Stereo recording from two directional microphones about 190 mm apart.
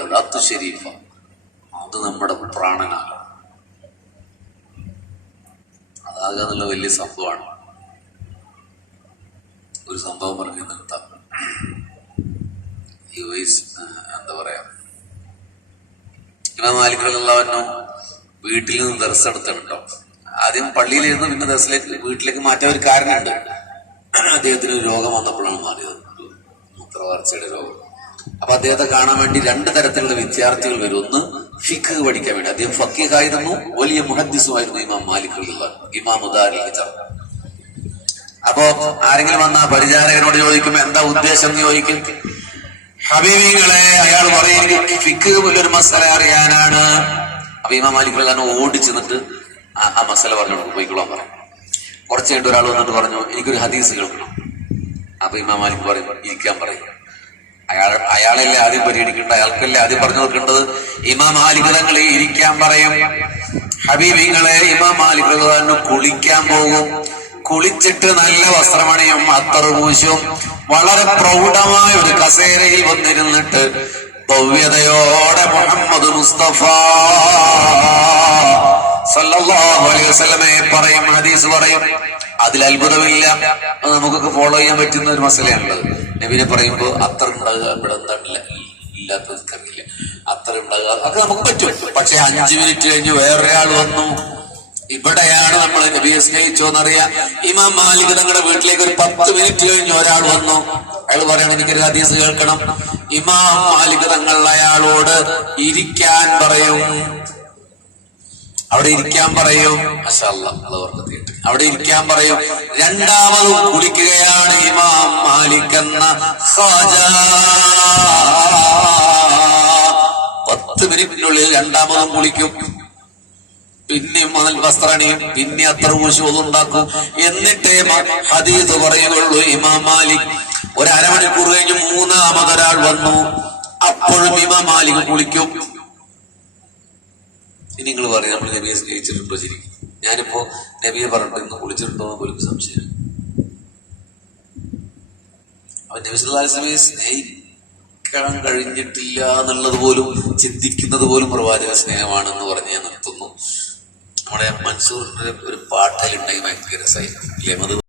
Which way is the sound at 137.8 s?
30° left (ahead or behind).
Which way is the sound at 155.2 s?
25° left (ahead or behind).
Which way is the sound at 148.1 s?
25° left (ahead or behind).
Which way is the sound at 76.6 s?
30° left (ahead or behind).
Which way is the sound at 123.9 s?
30° left (ahead or behind).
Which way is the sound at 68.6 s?
30° left (ahead or behind).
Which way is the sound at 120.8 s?
30° left (ahead or behind).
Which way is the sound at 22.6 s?
40° left (ahead or behind).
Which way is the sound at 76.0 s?
55° left (ahead or behind).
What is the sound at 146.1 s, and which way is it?
A man's voice, 25° left (ahead or behind).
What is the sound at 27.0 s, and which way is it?
Speech, 45° left (ahead or behind).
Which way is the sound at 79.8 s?
30° left (ahead or behind).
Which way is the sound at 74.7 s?
30° left (ahead or behind).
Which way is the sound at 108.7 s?
30° left (ahead or behind).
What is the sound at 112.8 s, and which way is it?
Music, 30° left (ahead or behind).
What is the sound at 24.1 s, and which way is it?
Speech, 45° left (ahead or behind).